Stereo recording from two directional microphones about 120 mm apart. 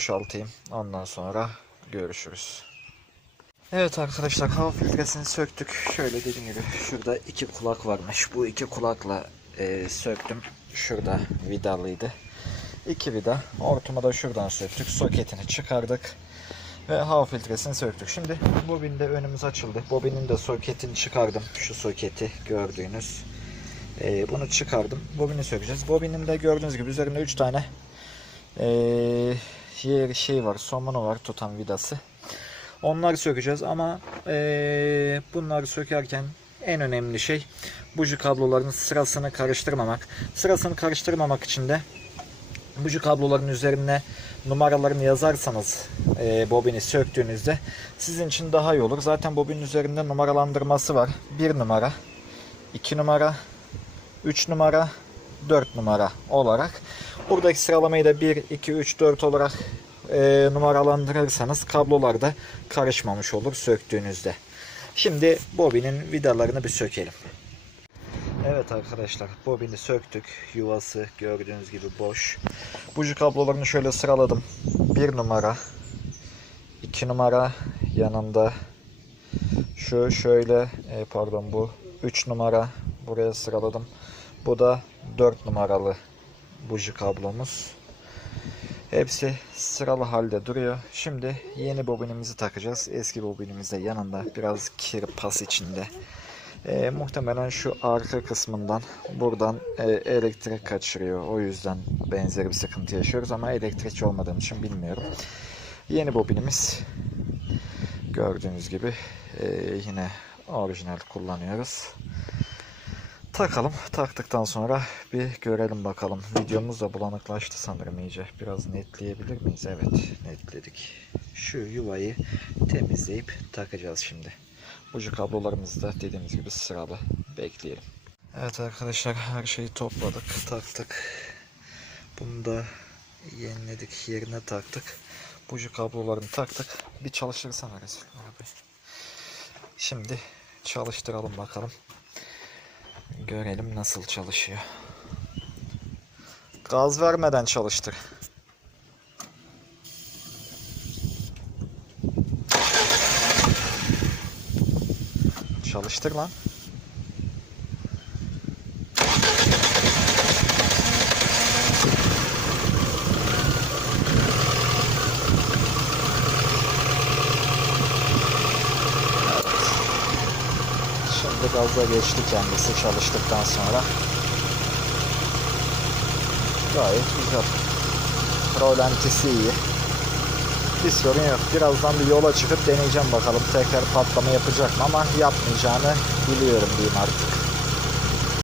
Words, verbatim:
boşaltayım. Ondan sonra görüşürüz. Evet arkadaşlar, hava filtresini söktük. Şöyle dediğim gibi şurada iki kulak varmış. Bu iki kulakla e, söktüm. Şurada vidalıydı. İki vida. Hortumu da şuradan söktük. Soketini çıkardık. Ve hava filtresini söktük. Şimdi bobinde önümüz açıldı. Bobinin de soketini çıkardım. Şu soketi gördüğünüz. E, bunu çıkardım. Bobini sökeceğiz. Bobinin de gördüğünüz gibi üzerinde üç tane e, yer şey var. Somunu var, tutan vidası. Onları sökeceğiz ama e, bunları sökerken en önemli şey buji kabloların sırasını karıştırmamak. Sırasını karıştırmamak için de buji kabloların üzerine numaralarını yazarsanız e, bobini söktüğünüzde sizin için daha iyi olur. Zaten bobinin üzerinde numaralandırması var. bir numara, iki numara, üç numara, dört numara olarak. Buradaki sıralamayı da bir, iki, üç, dört olarak e, numaralandırırsanız kablolar da karışmamış olur söktüğünüzde. Şimdi bobinin vidalarını bir sökelim. Evet arkadaşlar, bobini söktük. Yuvası gördüğünüz gibi boş. Buji kablolarını şöyle sıraladım. bir numara, iki numara yanında. Şu şöyle e, pardon bu üç numara buraya sıraladım. Bu da dört numaralı buji kablomuz. Hepsi sıralı halde duruyor. Şimdi yeni bobinimizi takacağız. Eski bobinimiz de yanında, biraz kir pas içinde. E, muhtemelen şu arka kısmından buradan e, elektrik kaçırıyor. O yüzden benzer bir sıkıntı yaşıyoruz ama elektrikçi olmadığım için bilmiyorum. Yeni bobinimiz gördüğünüz gibi e, yine orijinal kullanıyoruz. Takalım. Taktıktan sonra bir görelim bakalım. Videomuz da bulanıklaştı sanırım iyice. Biraz netleyebilir miyiz? Evet, netledik. Şu yuvayı temizleyip takacağız şimdi. Buji kablolarımız da dediğimiz gibi sıralı. Bekleyelim. Evet arkadaşlar, her şeyi topladık, taktık. Bunu da yeniledik, yerine taktık. Buji kablolarını taktık. Bir çalıştırsana Resul abi. Şimdi çalıştıralım bakalım. Görelim nasıl çalışıyor. Gaz vermeden çalıştır. Çalıştır lan. Şimdi gazla geçti kendisi çalıştıktan sonra. Gayet güzel. Rolantisi iyi. Bir sorun yok. Birazdan bir yola çıkıp deneyeceğim bakalım tekrar patlama yapacak mı, ama yapmayacağını biliyorum diyeyim artık.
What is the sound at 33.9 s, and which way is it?
Speech, 15° right (ahead or behind).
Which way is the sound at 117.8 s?
Centre (ahead or behind).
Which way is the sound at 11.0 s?
Centre (ahead or behind).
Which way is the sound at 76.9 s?
5° left (ahead or behind).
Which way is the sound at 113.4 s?
Centre (ahead or behind).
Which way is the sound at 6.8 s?
25° left (ahead or behind).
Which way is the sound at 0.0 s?
5° right (ahead or behind).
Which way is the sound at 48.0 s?
Centre (ahead or behind).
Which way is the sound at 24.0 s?
Centre (ahead or behind).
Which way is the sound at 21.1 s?
10° right (ahead or behind).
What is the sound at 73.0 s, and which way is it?
Speech, centre (ahead or behind).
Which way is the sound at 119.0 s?
10° right (ahead or behind).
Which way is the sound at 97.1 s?
Centre (ahead or behind).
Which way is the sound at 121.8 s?
Centre (ahead or behind).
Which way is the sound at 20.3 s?
Centre (ahead or behind).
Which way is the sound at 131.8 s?
Centre (ahead or behind).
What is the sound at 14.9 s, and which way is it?
Speech, 5° right (ahead or behind).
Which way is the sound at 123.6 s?
10° right (ahead or behind).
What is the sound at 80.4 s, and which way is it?
Speech, 5° left (ahead or behind).